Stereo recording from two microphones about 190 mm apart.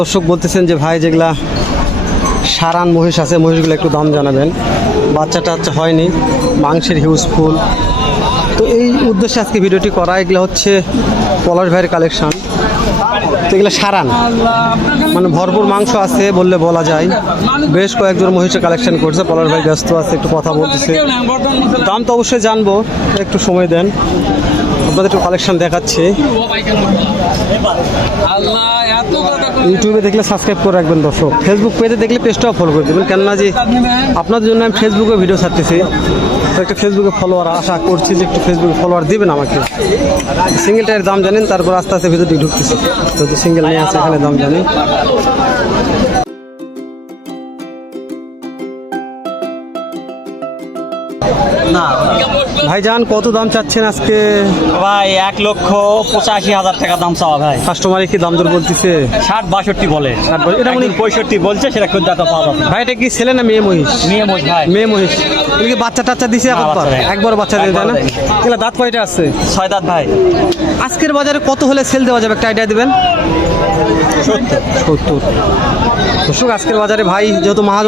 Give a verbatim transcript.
দর্শক বলতেছেন যে ভাই যেগুলা সারান মহিষ আছে মহিষগুলো একটু দাম জানাবেন, বাচ্চাটা হচ্ছে হয়নি, মাংসের হিউজফুল। তো এই উদ্দেশ্যে আজকে ভিডিওটি করা। এগুলো হচ্ছে পলাশ ভাইয়ের কালেকশন। তো এগুলো সারান মানে ভরপুর মাংস আছে বললে বলা যায়। বেশ কয়েকজন মহিষের কালেকশন করছে। পলাশ ভাই ব্যস্ত আছে, একটু কথা বলতেছে। দাম তো অবশ্যই জানবো, একটু সময় দেন, আপনাদের একটু কালেকশন দেখাচ্ছে। ইউটিউবে দেখলে সাবস্ক্রাইব করে রাখবেন দর্শক, ফেসবুক পেজে দেখলে পেজটাও ফলো করে দেবেন, কেননা যে আপনাদের জন্য আমি ফেসবুকে ভিডিও ছাড়তেছি। তো একটা ফেসবুকে ফলোয়ার আশা করছি যে একটু ফেসবুকে ফলোয়ার দিবেন আমাকে। সিঙ্গেল টায়ার দাম জানেন, তারপর আস্তে আস্তে ভিতরে ঢুকতেছি। তো সিঙ্গেল নিয়ে আছে এখানে দাম জানি। ভাইজান কত দাম চাচ্ছেন আজকে? ভাই এক লক্ষ পঁচাশি হাজার টাকা দাম চাওয়া ভাই। কাস্টমারে কি দাম দর বলতেছে? ষাট বাষট্টি বলে। এটা মানে পঁয়ষট্টি বলছে, সেটা খুব টাকা পাওয়া যাবে। ভাই এটা কি ছেলে না মেয়ে মহিষ? মেয়ে মহিষ ভাই। মেয়ে মহিষ। তুমি কি বাচ্চা টাচ্চা দিছে? একবার বাচ্চা দিয়ে যায় না? এগুলা দাঁত কয়টা আছে? ছয় দাঁত ভাই। আজকের বাজারে কত হলে সেল দেওয়া যাবে একটা আইডিয়া দিবেন? সত্তর। সত্তর। দর্শক আজকের বাজারে ভাই যেহেতু মহা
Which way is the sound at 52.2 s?
55° left (ahead or behind).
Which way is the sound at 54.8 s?
5° right (ahead or behind).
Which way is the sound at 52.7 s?
10° right (ahead or behind).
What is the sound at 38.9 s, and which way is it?
Speech, centre (ahead or behind).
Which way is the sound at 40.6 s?
Centre (ahead or behind).